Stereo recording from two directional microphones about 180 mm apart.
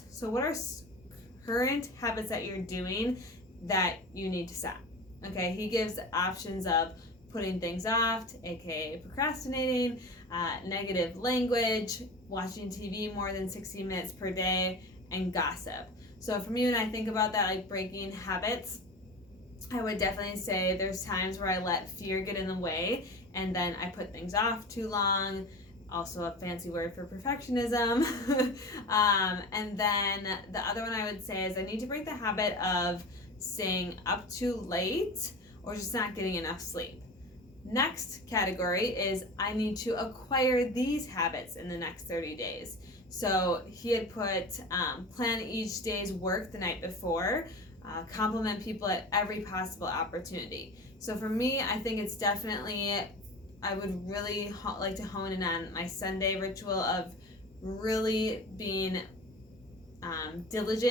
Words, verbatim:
So what are current habits that you're doing that you need to stop? Okay, he gives options of putting things off, aka procrastinating, uh, negative language, watching T V more than sixty minutes per day, and gossip. So for me, when I think about that, like breaking habits, I would definitely say there's times where I let fear get in the way and then I put things off too long. Also a fancy word for perfectionism. um, and then the other one I would say is I need to break the habit of staying up too late or just not getting enough sleep. Next category is I need to acquire these habits in the next thirty days. So he had put um, plan each day's work the night before, uh, compliment people at every possible opportunity. So for me, I think it's definitely, I would really ho- like to hone in on my Sunday ritual of really being um, diligent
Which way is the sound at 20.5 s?
20° left (ahead or behind).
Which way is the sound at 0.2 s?
20° left (ahead or behind).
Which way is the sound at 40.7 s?
20° left (ahead or behind).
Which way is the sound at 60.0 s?
20° left (ahead or behind).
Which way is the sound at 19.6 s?
20° left (ahead or behind).